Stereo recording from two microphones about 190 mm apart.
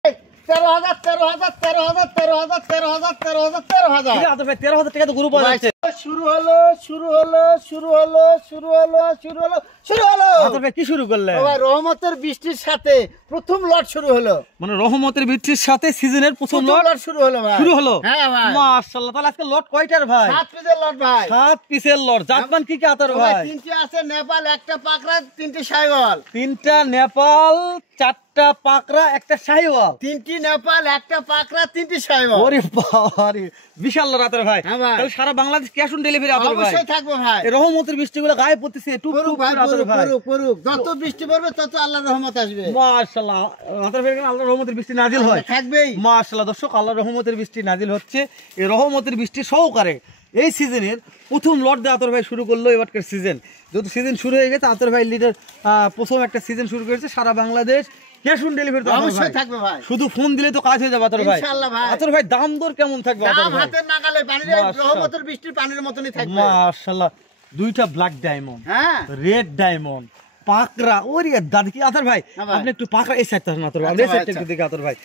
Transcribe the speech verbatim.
তেরো হাজার তেরো হাজার তেরো হাজার তেরো হাজার তেরো হাজার তেরো হাজার তেরো হাজার তেরো হাজার টাকা তো গরু পাওয়া যাচ্ছে। শুরু হলো শুরু হলো শুরু হলো শুরু হলো শুরু হলো শুরু হলো কি শুরু করলে রহমতের বৃষ্টির সাথে প্রথম লট শুরু হলো, মানে রহমতের বৃষ্টির সাথে সিজনের প্রথম লট শুরু হলো ভাই, শুরু হলো। হ্যাঁ ভাই মাশাআল্লাহ। তাহলে আজকে লট কয়টার ভাই? সাত পিসের লট ভাই, সাত পিসের লট। জাতমান কি কি আতর ভাই? তিনটে আছে নেপাল, একটা পাকড়া, তিনটে শাহিওয়াল। তিনটা নেপাল, চারটা পাকড়া, একটা শাহিওয়াল। তিনটি নেপাল, একটা পাকড়া, তিনটি শাহিওয়াল। ওরে বাবারে বিশাল রাতের ভাই। তাহলে সারা বাংলাদেশ ক্যাশ অন ডেলিভারি আতর ভাই? অবশ্যই থাকবে ভাই। এই রহমতের বৃষ্টিগুলো গায়ে পড়তেছে, টুক টুক করে আতর ভাই। পড়ুক পড়ুক, যত বৃষ্টি পড়বে তত আল্লাহর রহমত আসবে। মাশাআল্লাহ আতর ভাই, আল্লাহর রহমতের বৃষ্টি নাজিল হয়, থাকবেই। মাশাআল্লাহ দর্শক, আল্লাহর রহমতের বৃষ্টি নাজিল হচ্ছে। এই রহমতের বৃষ্টি সহকারে এই সিজনের প্রথম লট দিয়ে আতর ভাই শুরু করলো এবারকার সিজন। যেহেতু সিজন শুরু হয়ে গেছে, আতর ভাই লিডার প্রথম একটা সিজন শুরু করেছে। সারা বাংলাদেশ ক্যাশ অন ডেলিভারি তো অবশ্যই থাকবে ভাই, শুধু ফোন দিলে তো কাজ হয়ে যাবে আতর ভাই ইনশাআল্লাহ ভাই। আতর ভাই দাম দর কেমন থাকবে? দাম হাতের নাগালে, পানির রহমতের বৃষ্টির পানির মতনই থাকবে মাশাআল্লাহ। দুইটা ব্ল্যাক ডায়মন্ড, হ্যাঁ রেড ডায়মন্ড, পাকড়া। ওরে দাদি কি আতর ভাই, আপনি একটু পাকড়া এই সাইডটা না আতর ভাই, আমরা এই সাইডটা একটু দেখি আতর ভাই।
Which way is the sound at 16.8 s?
40° left (ahead or behind).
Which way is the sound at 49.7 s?
75° left (ahead or behind).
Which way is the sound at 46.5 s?
85° left.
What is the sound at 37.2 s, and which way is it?
Speech, 80° left.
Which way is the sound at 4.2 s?
75° left (ahead or behind).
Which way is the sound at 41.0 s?
85° left.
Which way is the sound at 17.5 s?
60° left (ahead or behind).